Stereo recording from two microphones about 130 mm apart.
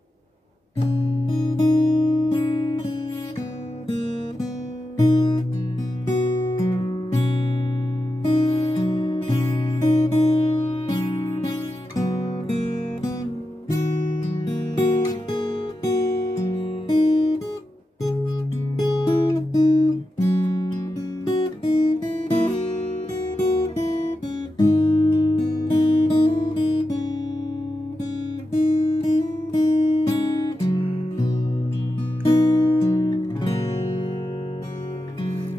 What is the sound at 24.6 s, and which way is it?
Guitar, 35° left (ahead or behind).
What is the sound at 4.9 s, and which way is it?
Guitar, 35° left (ahead or behind).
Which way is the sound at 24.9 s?
45° left (ahead or behind).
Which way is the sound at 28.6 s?
50° left (ahead or behind).